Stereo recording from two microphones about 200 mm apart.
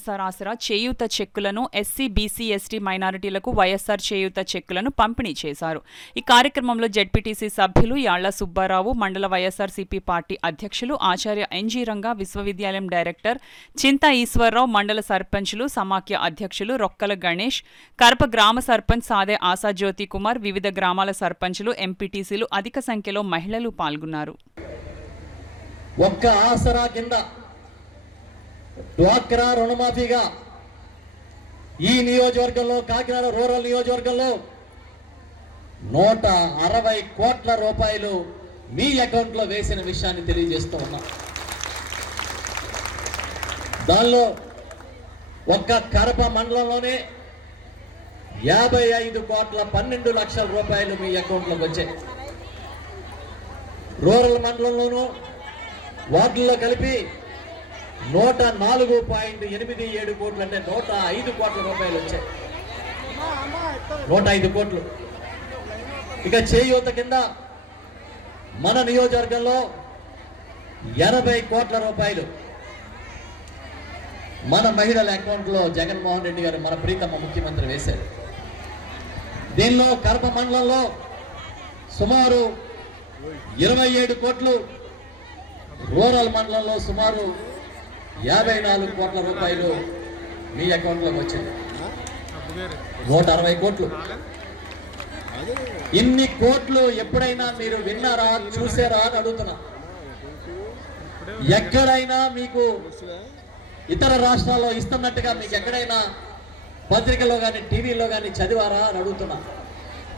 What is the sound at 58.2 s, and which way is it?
A man's voice, 45° right (ahead or behind).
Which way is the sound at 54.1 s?
45° right (ahead or behind).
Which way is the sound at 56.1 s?
45° right (ahead or behind).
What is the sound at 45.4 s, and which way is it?
A man's voice, 45° right (ahead or behind).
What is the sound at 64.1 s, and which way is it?
A man's voice, 40° right (ahead or behind).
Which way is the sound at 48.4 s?
40° right (ahead or behind).